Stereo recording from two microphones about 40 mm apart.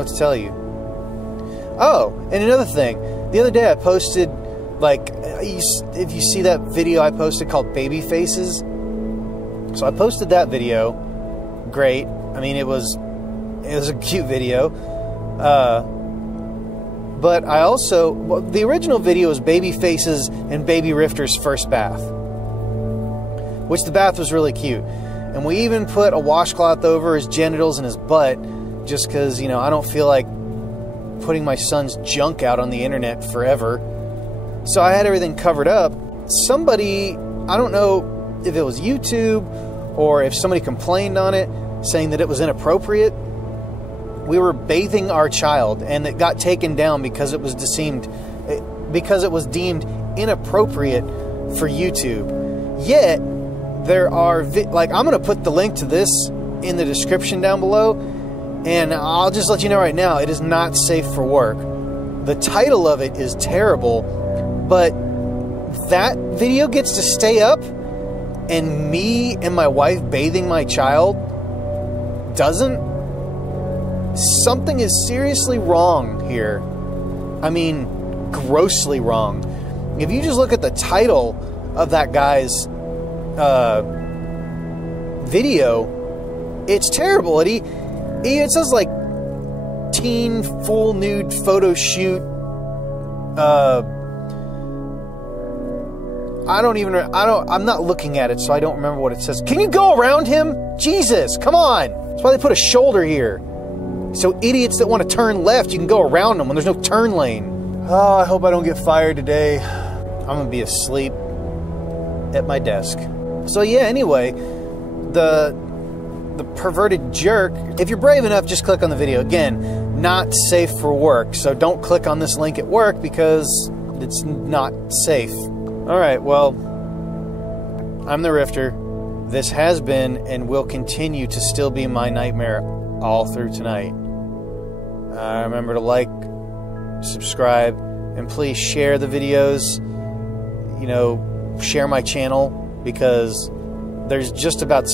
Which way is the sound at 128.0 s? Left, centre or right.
Centre.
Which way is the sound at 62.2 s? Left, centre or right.
Centre.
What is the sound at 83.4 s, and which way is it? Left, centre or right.
Music, centre.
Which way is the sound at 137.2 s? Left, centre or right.
Centre.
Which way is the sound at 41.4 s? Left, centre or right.
Centre.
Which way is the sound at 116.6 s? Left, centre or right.
Centre.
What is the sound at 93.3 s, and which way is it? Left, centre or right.
Music, centre.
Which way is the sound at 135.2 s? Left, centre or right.
Centre.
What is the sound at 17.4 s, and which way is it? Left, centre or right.
Speech, centre.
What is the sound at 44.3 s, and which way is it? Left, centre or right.
Speech, centre.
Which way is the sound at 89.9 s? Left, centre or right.
Centre.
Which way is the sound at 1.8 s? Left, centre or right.
Centre.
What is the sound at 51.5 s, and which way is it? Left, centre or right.
Speech, centre.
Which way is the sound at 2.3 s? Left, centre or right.
Centre.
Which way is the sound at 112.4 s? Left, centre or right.
Centre.